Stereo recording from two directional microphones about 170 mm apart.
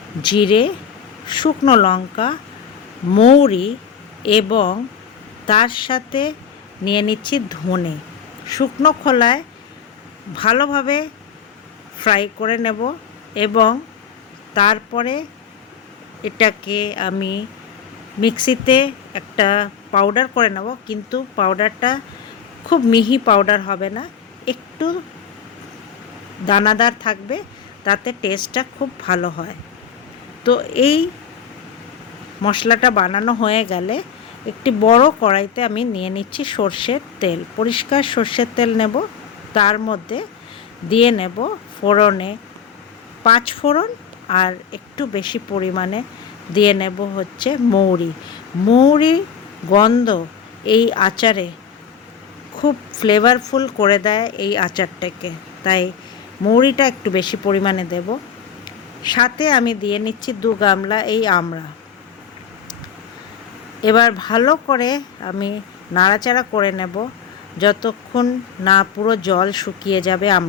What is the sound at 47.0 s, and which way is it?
Speech, 30° left (ahead or behind).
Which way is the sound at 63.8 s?
25° left (ahead or behind).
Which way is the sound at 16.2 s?
30° left (ahead or behind).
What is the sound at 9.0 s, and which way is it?
Speech, 25° left (ahead or behind).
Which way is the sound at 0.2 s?
30° left (ahead or behind).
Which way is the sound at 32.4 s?
30° left (ahead or behind).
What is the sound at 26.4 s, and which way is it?
Speech, 25° left (ahead or behind).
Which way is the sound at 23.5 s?
30° left (ahead or behind).